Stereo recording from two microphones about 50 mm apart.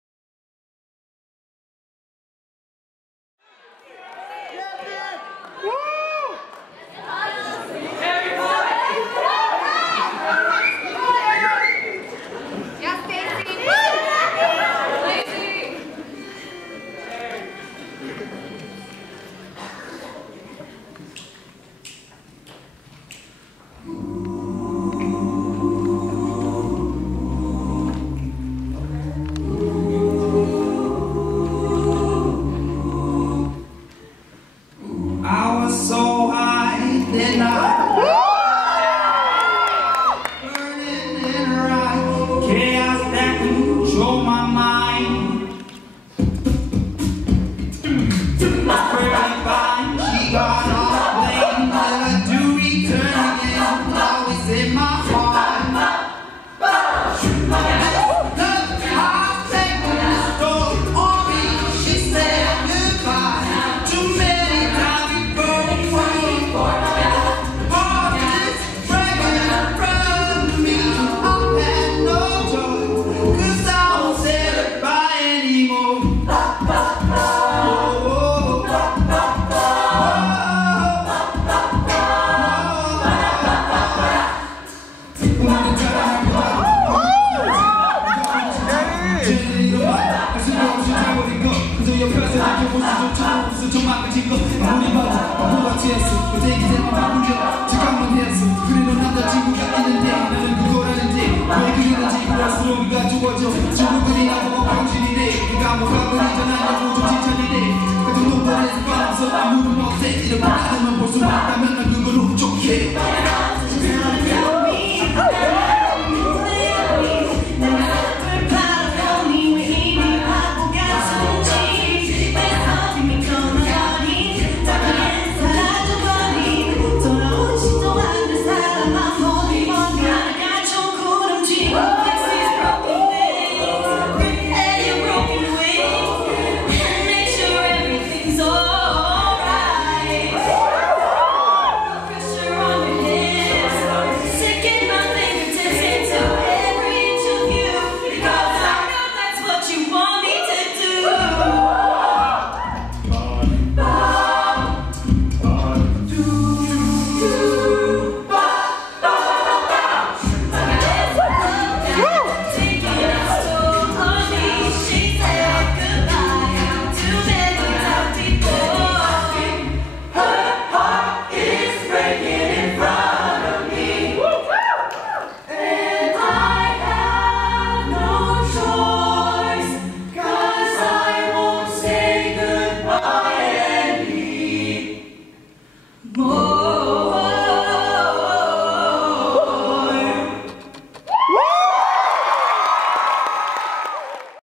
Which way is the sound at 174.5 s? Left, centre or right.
Left.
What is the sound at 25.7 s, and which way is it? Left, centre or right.
Music, centre.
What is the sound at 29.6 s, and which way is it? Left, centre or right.
Choir, right.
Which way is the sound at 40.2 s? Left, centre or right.
Right.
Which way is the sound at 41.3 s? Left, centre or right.
Right.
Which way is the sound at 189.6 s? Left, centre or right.
Right.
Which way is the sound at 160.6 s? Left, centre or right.
Right.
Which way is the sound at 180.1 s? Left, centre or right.
Right.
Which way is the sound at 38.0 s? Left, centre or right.
Right.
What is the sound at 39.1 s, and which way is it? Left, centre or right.
Crowd, left.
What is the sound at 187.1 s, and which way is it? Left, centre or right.
Choir, right.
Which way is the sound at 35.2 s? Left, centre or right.
Right.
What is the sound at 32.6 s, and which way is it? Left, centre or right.
Choir, right.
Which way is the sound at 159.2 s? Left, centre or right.
Right.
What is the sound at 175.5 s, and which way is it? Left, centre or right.
Choir, right.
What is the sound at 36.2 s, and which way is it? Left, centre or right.
Music, right.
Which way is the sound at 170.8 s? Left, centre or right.
Centre.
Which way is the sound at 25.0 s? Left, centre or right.
Right.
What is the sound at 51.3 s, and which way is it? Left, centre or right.
Music, right.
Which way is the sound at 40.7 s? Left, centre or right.
Right.